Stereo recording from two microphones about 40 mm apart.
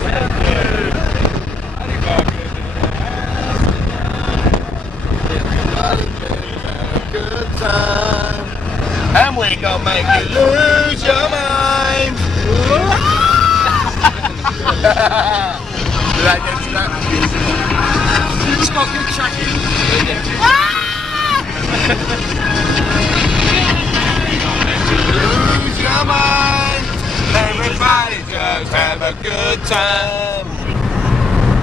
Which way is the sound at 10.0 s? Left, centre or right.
Centre.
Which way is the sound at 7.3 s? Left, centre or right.
Right.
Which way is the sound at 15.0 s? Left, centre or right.
Right.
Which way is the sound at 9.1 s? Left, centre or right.
Left.